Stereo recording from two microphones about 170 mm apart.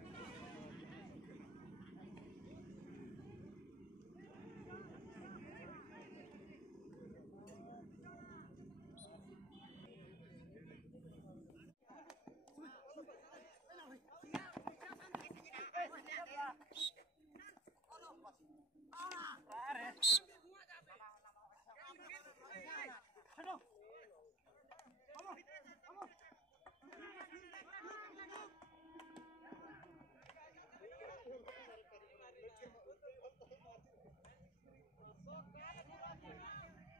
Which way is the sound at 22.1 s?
90° left.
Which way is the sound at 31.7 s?
55° left (ahead or behind).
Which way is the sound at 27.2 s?
65° left (ahead or behind).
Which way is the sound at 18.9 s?
10° right (ahead or behind).